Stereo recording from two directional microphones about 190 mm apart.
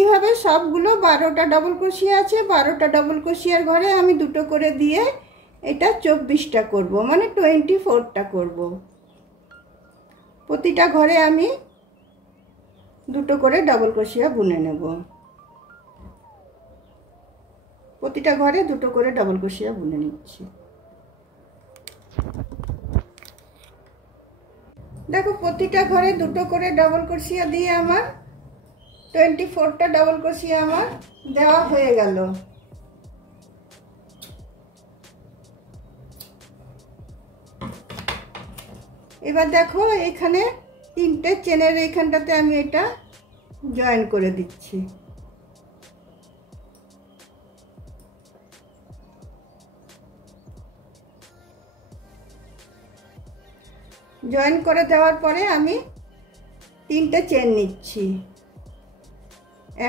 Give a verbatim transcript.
এইভাবে সবগুলো বারোটা ডবল ক্রোশিয়া আছে, বারোটা ডবল ক্রোশিয়ার ঘরে আমি দুটো করে দিয়ে এটা চব্বিশটা করব, মানে টোয়েন্টি ফোরটা করব। প্রতিটা ঘরে আমি দুটো করে ডবল ক্রোশিয়া বুনে নেব, প্রতিটা ঘরে দুটো করে ডবল ক্রোশিয়া বুনে নিচ্ছি। দেখো প্রতিটা ঘরে দুটো করে ডবল ক্রোশিয়া দিয়ে আমার টোয়েন্টি ফোরটা ডবল ক্রোশিয়া আমার দেওয়া হয়ে গেল। এবার দেখো এখানে তিনটে চেনের এইখানটাতে আমি এটা জয়েন করে দিচ্ছি। জয়েন করে দেওয়ার পরে আমি তিনটে চেন নিচ্ছি।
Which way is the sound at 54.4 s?
35° right (ahead or behind).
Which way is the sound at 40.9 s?
35° right (ahead or behind).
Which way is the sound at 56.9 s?
40° right (ahead or behind).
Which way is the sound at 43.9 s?
35° right (ahead or behind).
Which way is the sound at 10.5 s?
35° right (ahead or behind).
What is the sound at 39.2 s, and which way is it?
A woman's voice, 40° right (ahead or behind).